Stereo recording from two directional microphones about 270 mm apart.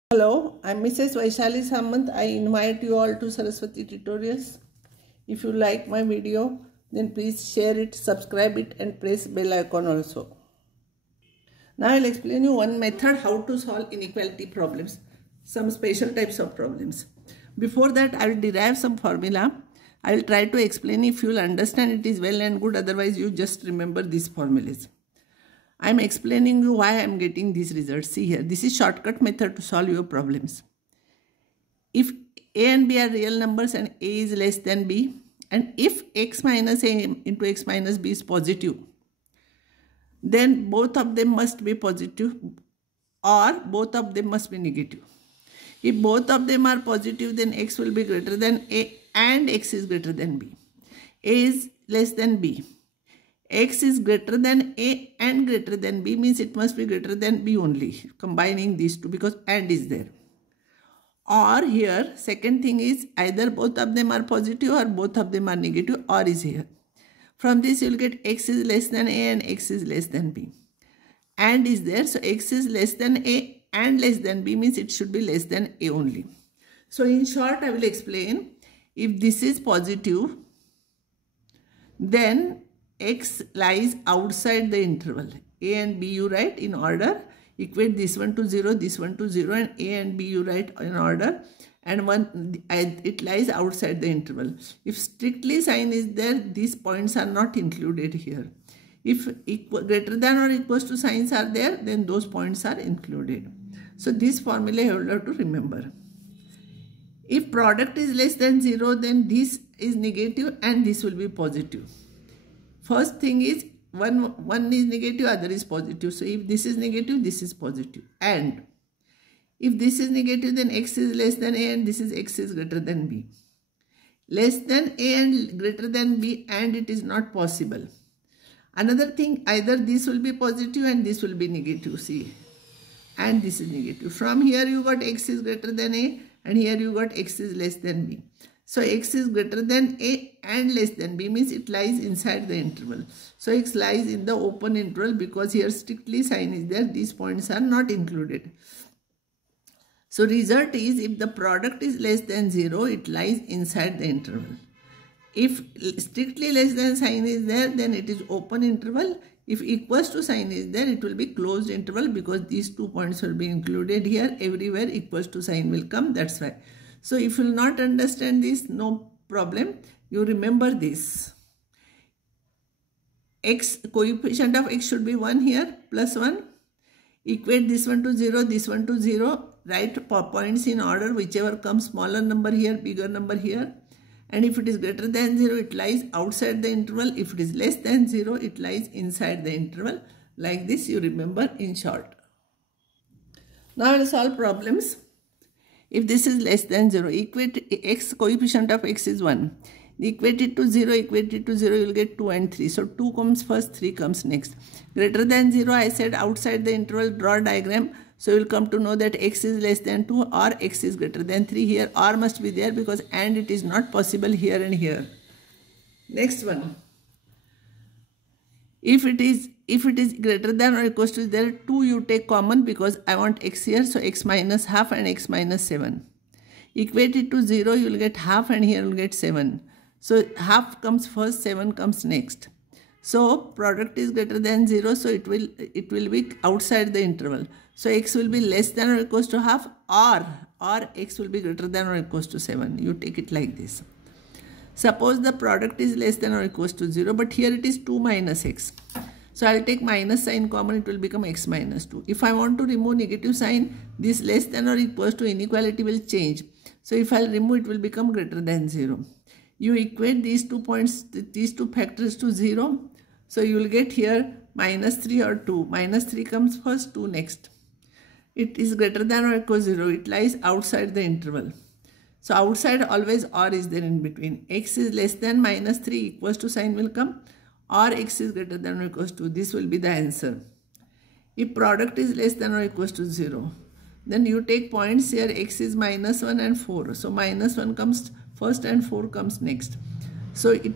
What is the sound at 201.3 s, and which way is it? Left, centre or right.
Speech, right.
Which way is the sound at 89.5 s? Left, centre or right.
Right.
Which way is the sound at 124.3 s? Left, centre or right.
Right.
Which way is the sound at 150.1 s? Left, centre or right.
Right.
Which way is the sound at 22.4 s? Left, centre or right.
Right.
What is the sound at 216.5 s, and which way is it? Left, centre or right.
Speech, right.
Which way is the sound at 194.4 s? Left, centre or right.
Right.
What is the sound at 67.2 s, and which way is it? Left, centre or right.
A woman's voice, right.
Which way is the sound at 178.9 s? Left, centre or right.
Right.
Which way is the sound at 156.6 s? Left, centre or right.
Right.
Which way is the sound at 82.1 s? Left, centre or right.
Right.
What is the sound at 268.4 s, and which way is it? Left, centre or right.
Speech, right.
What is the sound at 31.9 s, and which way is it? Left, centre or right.
Speech, right.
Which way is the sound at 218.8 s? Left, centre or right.
Right.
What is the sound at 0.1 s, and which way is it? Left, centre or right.
Speech, right.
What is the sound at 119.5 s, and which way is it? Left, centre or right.
Speech, right.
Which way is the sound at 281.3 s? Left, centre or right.
Right.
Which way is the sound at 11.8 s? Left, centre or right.
Right.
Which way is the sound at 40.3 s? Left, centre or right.
Right.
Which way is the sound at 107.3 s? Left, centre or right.
Right.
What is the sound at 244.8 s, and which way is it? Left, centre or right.
Speech, right.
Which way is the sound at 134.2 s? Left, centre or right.
Right.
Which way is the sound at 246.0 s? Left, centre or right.
Right.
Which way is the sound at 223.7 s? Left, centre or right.
Right.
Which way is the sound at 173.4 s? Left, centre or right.
Right.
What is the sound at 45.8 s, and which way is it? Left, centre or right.
A woman's voice, right.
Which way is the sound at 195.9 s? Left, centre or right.
Right.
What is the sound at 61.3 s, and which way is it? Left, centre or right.
A woman's voice, right.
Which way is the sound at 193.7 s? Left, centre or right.
Right.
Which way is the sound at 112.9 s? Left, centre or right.
Right.